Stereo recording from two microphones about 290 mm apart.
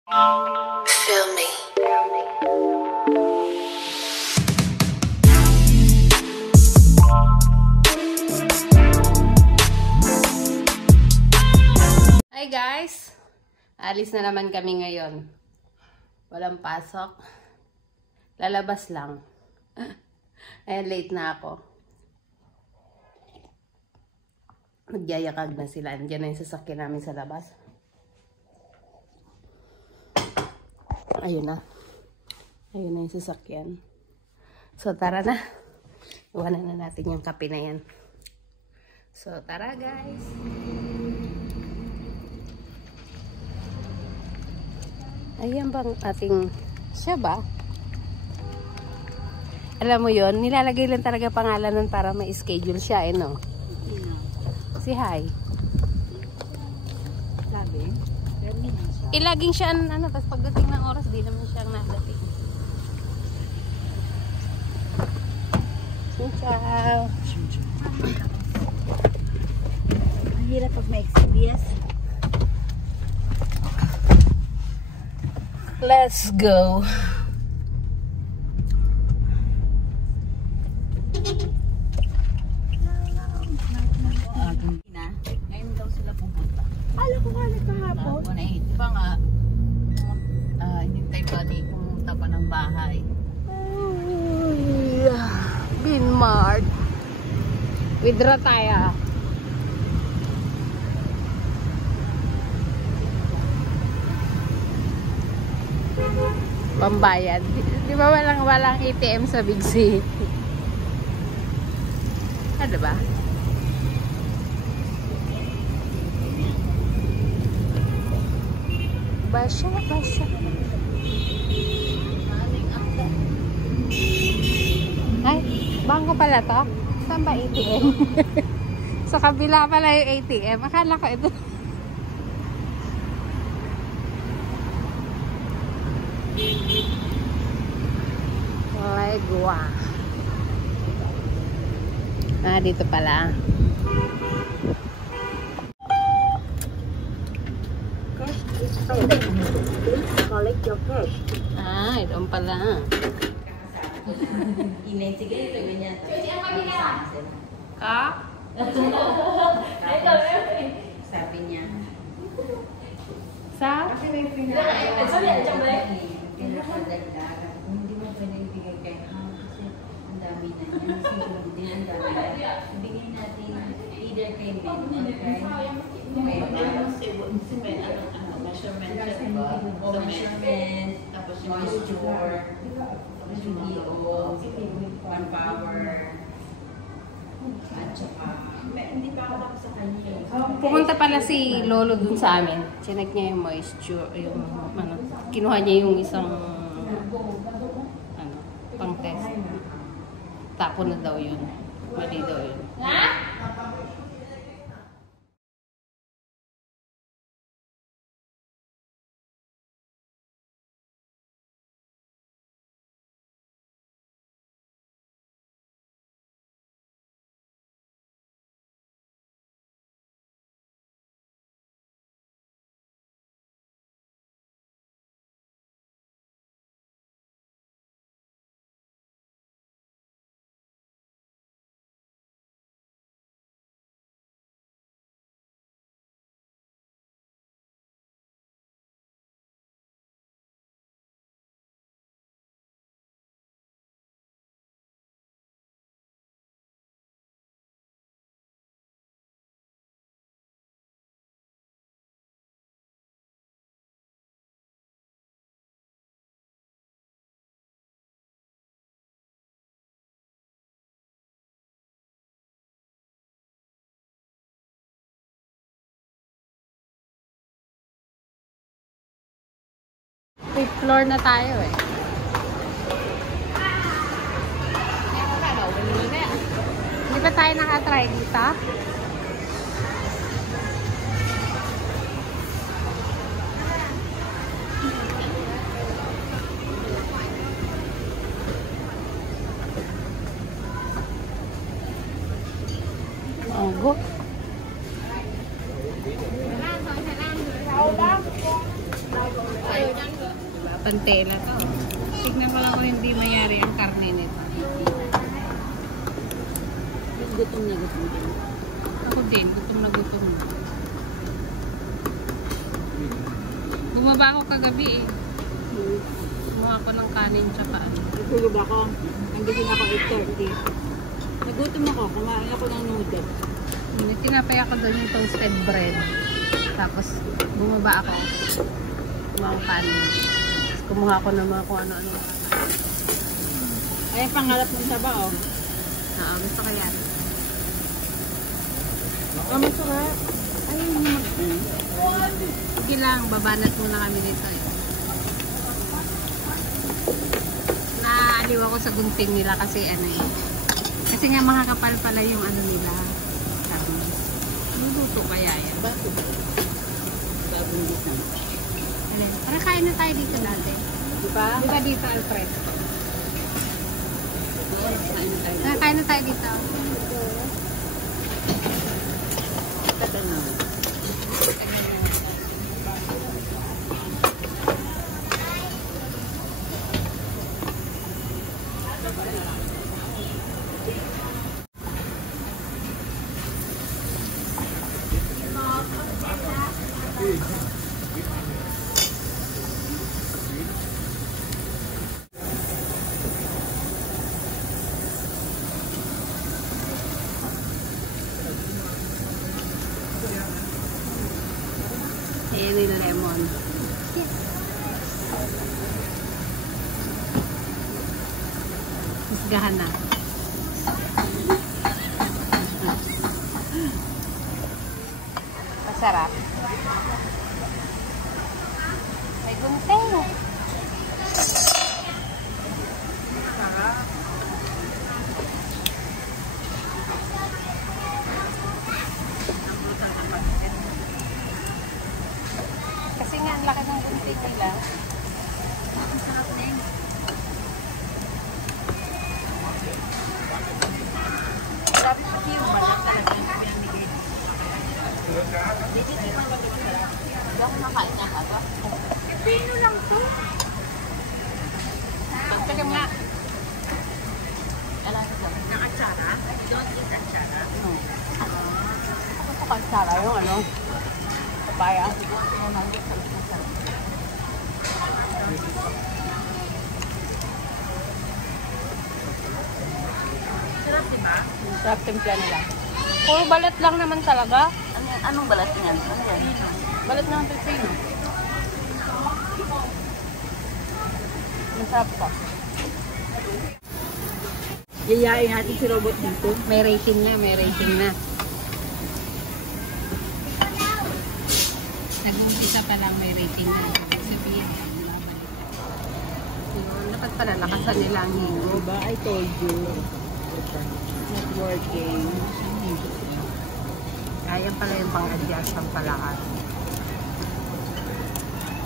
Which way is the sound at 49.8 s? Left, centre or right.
Centre.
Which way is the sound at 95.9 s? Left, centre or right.
Centre.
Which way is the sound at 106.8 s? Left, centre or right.
Centre.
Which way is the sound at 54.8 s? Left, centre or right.
Centre.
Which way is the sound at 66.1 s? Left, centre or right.
Right.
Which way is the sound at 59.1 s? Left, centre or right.
Centre.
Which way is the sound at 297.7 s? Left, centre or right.
Left.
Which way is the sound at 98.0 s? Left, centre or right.
Left.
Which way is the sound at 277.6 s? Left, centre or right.
Centre.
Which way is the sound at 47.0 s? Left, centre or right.
Centre.